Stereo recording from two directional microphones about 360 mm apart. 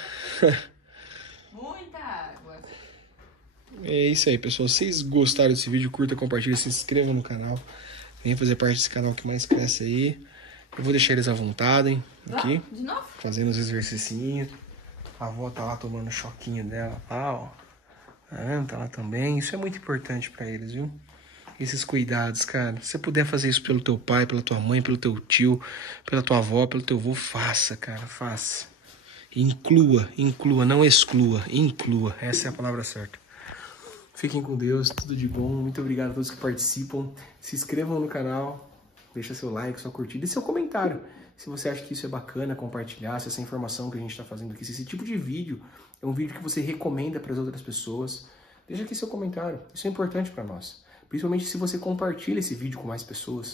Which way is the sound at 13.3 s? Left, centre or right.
Right.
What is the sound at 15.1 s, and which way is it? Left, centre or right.
Speech, centre.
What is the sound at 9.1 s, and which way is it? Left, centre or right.
Speech, centre.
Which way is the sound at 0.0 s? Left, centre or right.
Centre.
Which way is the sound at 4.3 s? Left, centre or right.
Centre.